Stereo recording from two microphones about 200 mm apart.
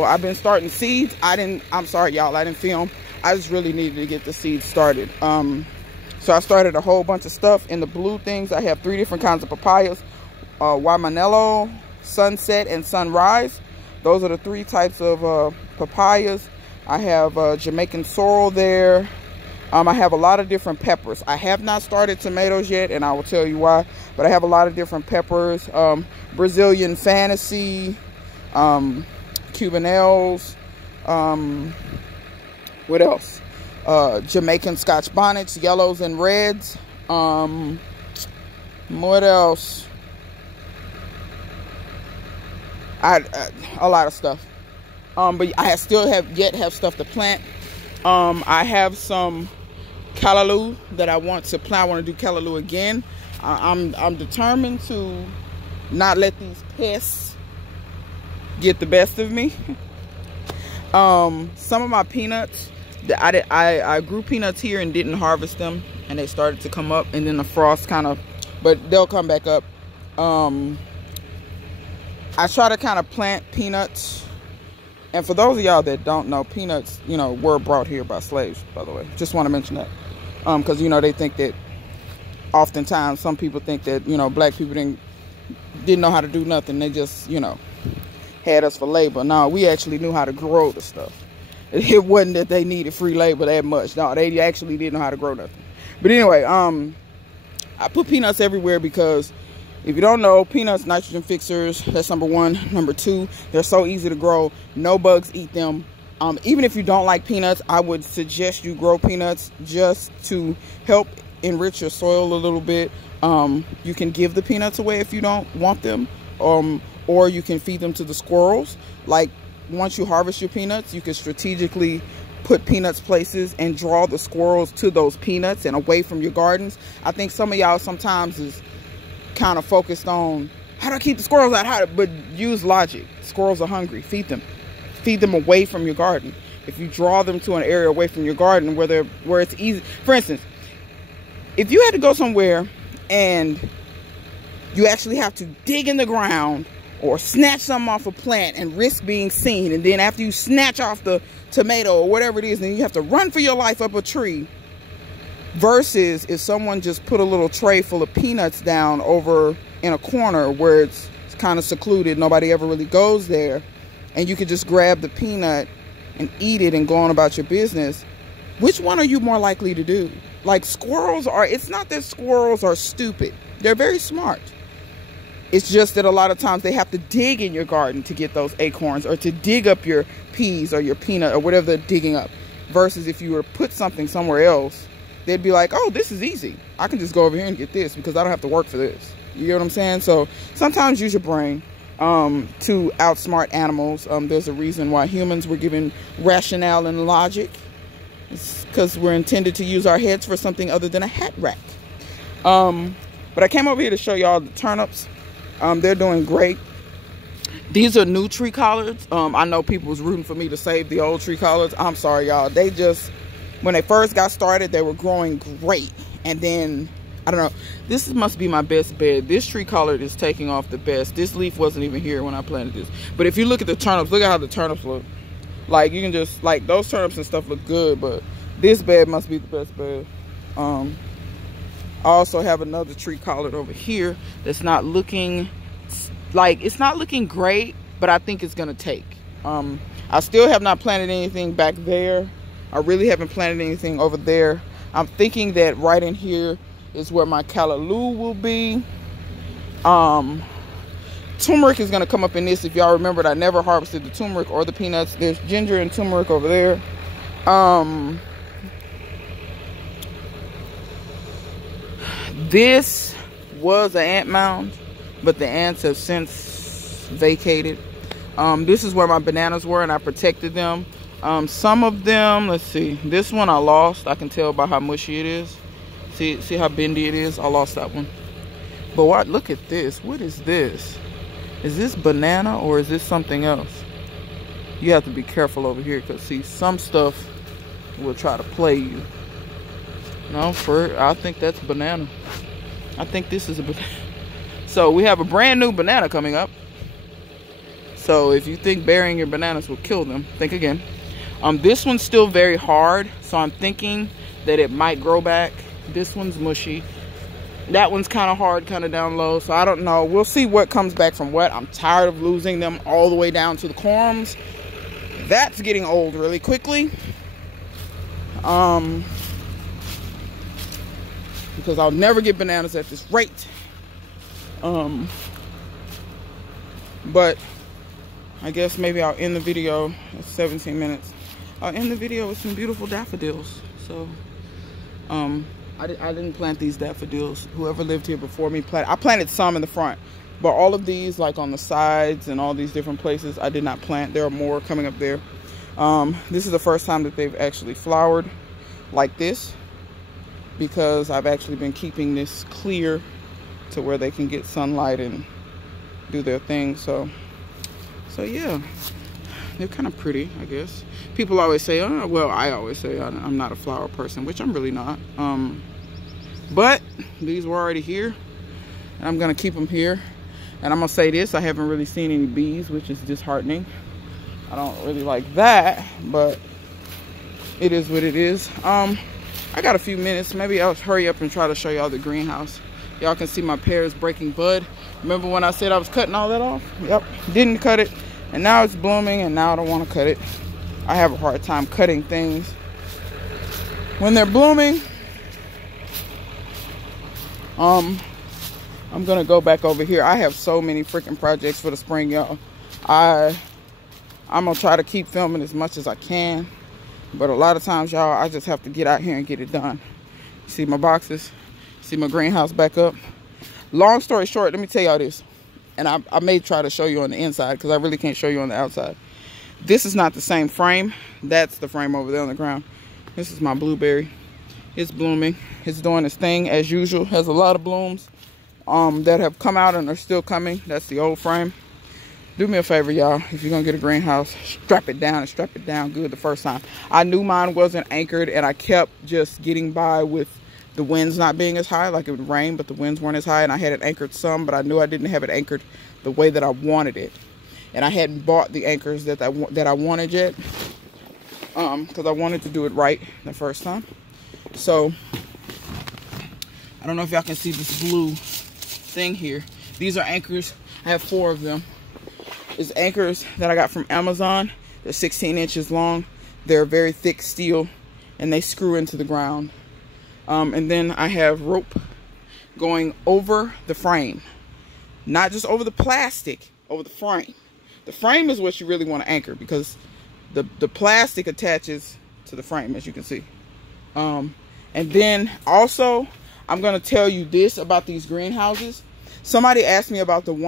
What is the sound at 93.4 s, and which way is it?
Speech, 20° left (ahead or behind).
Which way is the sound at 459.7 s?
Centre (ahead or behind).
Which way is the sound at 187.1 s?
20° left (ahead or behind).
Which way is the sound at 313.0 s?
25° left (ahead or behind).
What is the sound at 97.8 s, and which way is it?
Speech, 30° left (ahead or behind).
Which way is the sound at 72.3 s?
10° left (ahead or behind).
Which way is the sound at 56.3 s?
35° left (ahead or behind).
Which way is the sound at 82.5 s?
15° left (ahead or behind).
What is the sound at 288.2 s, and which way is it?
Speech, 15° left (ahead or behind).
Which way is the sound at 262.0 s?
5° left (ahead or behind).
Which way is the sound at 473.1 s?
20° left (ahead or behind).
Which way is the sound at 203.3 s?
10° left (ahead or behind).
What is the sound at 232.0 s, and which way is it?
Speech, 15° left (ahead or behind).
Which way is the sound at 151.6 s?
25° left (ahead or behind).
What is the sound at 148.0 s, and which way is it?
Speech, 20° left (ahead or behind).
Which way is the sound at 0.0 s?
10° left (ahead or behind).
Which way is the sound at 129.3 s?
15° left (ahead or behind).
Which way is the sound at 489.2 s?
15° left (ahead or behind).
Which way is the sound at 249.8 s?
10° left (ahead or behind).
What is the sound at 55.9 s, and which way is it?
A man's voice, 20° left (ahead or behind).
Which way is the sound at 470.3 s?
10° left (ahead or behind).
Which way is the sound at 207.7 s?
Centre (ahead or behind).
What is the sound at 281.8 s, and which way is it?
Speech, 15° left (ahead or behind).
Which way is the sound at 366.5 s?
10° left (ahead or behind).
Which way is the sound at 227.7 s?
25° left (ahead or behind).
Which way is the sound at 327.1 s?
15° left (ahead or behind).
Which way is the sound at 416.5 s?
20° left (ahead or behind).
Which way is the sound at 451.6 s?
15° left (ahead or behind).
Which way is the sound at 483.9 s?
20° left (ahead or behind).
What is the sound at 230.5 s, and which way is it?
Speech, 15° left (ahead or behind).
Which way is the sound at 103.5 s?
15° left (ahead or behind).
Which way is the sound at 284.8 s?
20° left (ahead or behind).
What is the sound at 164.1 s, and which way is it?
Speech, 20° left (ahead or behind).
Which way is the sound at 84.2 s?
25° left (ahead or behind).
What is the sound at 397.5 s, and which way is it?
Speech, 25° left (ahead or behind).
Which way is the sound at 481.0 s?
15° left (ahead or behind).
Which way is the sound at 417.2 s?
25° left (ahead or behind).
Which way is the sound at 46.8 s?
25° left (ahead or behind).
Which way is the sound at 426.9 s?
30° left (ahead or behind).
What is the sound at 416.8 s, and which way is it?
Speech, 35° left (ahead or behind).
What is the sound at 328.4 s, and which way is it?
Speech, 5° left (ahead or behind).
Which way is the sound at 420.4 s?
10° left (ahead or behind).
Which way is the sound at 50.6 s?
35° left (ahead or behind).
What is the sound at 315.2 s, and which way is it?
Speech, 10° left (ahead or behind).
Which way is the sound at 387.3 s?
5° left (ahead or behind).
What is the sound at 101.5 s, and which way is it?
Speech, 30° left (ahead or behind).